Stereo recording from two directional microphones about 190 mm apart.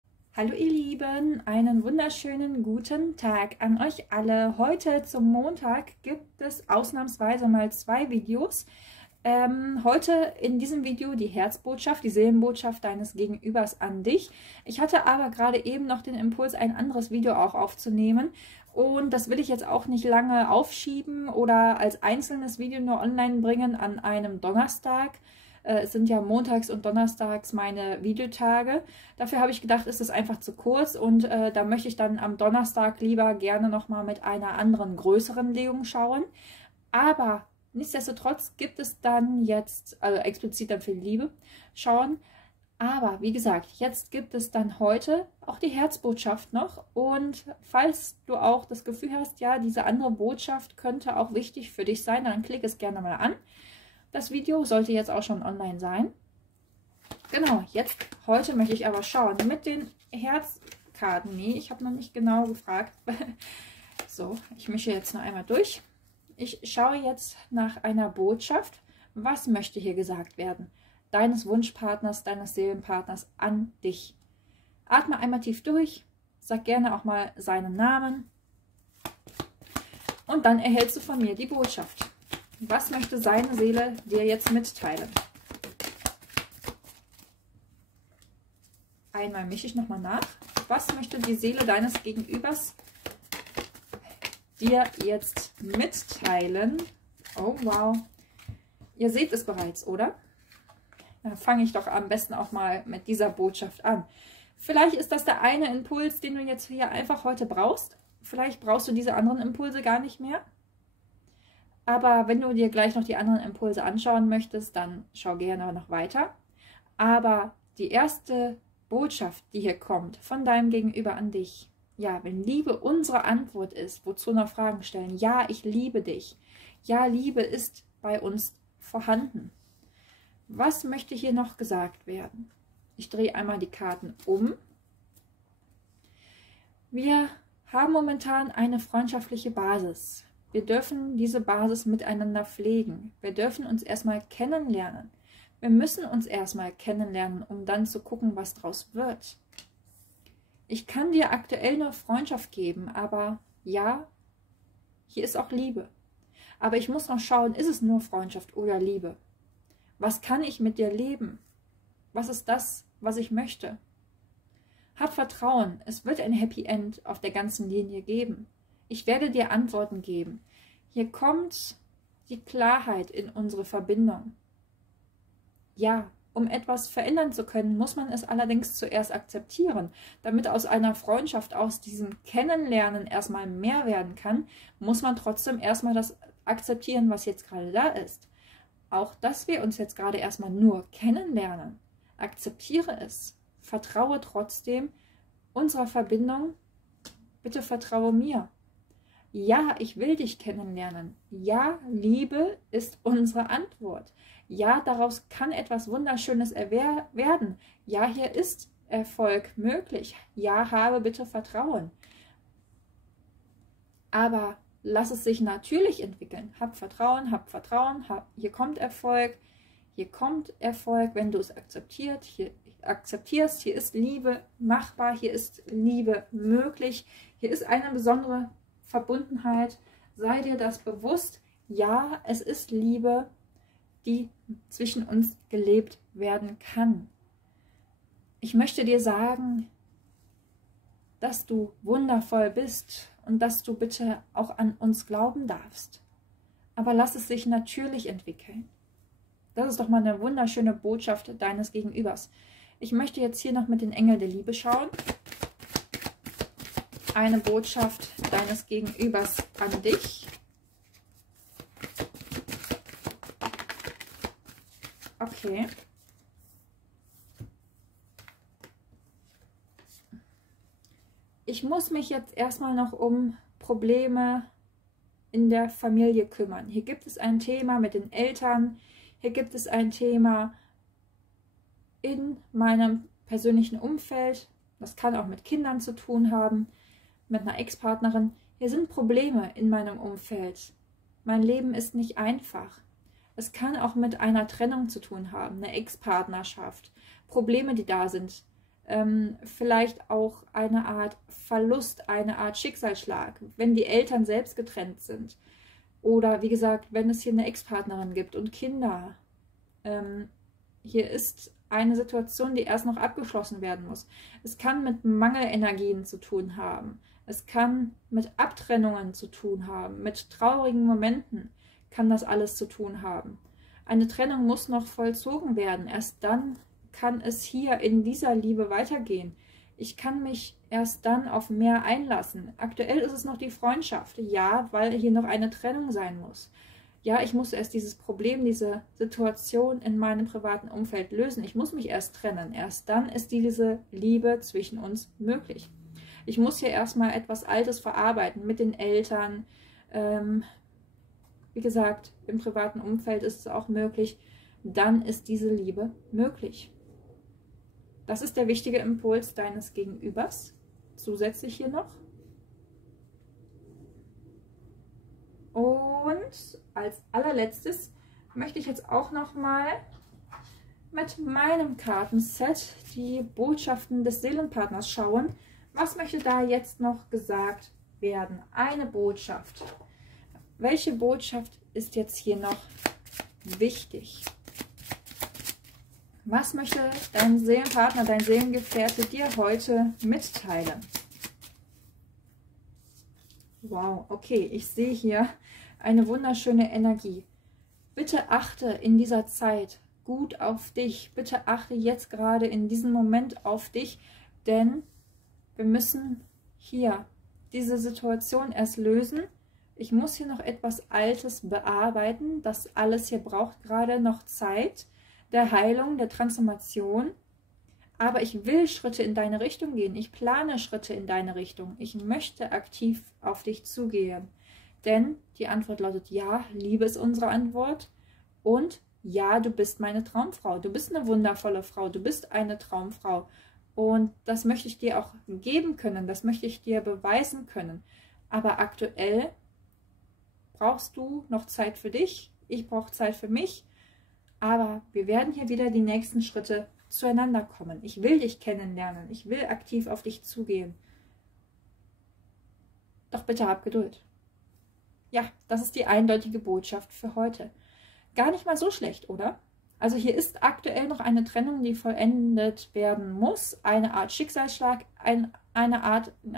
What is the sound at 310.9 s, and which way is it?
A woman's voice, 35° right (ahead or behind).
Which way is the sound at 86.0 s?
45° right (ahead or behind).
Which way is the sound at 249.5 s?
30° right (ahead or behind).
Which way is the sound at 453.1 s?
35° right (ahead or behind).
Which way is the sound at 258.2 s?
45° right (ahead or behind).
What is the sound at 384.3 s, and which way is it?
Shuffling cards, 50° right (ahead or behind).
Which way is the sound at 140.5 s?
35° right (ahead or behind).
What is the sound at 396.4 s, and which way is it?
A woman's voice, 35° right (ahead or behind).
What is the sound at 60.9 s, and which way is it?
Speech, 40° right (ahead or behind).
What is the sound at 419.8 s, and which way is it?
Speech, 35° right (ahead or behind).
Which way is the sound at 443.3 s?
35° right (ahead or behind).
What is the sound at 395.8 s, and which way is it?
Speech, 35° right (ahead or behind).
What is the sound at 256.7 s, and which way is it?
Shuffling cards, 45° right (ahead or behind).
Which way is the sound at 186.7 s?
30° right (ahead or behind).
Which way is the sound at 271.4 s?
25° right (ahead or behind).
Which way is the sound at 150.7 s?
35° right (ahead or behind).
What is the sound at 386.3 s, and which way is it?
Speech, 40° right (ahead or behind).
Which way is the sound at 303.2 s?
30° right (ahead or behind).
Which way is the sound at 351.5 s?
30° right (ahead or behind).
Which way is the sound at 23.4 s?
35° right (ahead or behind).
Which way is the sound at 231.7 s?
35° right (ahead or behind).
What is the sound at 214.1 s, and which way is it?
Speech, 35° right (ahead or behind).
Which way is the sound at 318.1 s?
35° right (ahead or behind).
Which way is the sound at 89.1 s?
40° right (ahead or behind).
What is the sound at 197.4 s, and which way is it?
Speech, 35° right (ahead or behind).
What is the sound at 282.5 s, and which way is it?
Speech, 30° right (ahead or behind).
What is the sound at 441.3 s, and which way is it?
Speech, 35° right (ahead or behind).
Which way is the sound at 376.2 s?
40° right (ahead or behind).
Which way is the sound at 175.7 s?
35° right (ahead or behind).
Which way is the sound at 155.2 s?
35° right (ahead or behind).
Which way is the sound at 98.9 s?
40° right (ahead or behind).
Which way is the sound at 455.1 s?
35° right (ahead or behind).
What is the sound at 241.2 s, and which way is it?
A woman's voice, 35° right (ahead or behind).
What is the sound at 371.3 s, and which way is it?
A woman's voice, 35° right (ahead or behind).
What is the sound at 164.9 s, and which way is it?
A woman's voice, 35° right (ahead or behind).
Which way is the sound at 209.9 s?
35° right (ahead or behind).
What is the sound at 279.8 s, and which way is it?
Speech, 35° right (ahead or behind).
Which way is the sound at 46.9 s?
35° right (ahead or behind).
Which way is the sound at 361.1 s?
35° right (ahead or behind).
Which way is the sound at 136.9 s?
35° right (ahead or behind).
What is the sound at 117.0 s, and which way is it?
A woman's voice, 35° right (ahead or behind).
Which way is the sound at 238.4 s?
35° right (ahead or behind).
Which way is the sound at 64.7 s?
35° right (ahead or behind).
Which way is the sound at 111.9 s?
35° right (ahead or behind).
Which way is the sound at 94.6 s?
40° right (ahead or behind).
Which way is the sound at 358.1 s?
35° right (ahead or behind).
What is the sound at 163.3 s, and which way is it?
A woman's voice, 35° right (ahead or behind).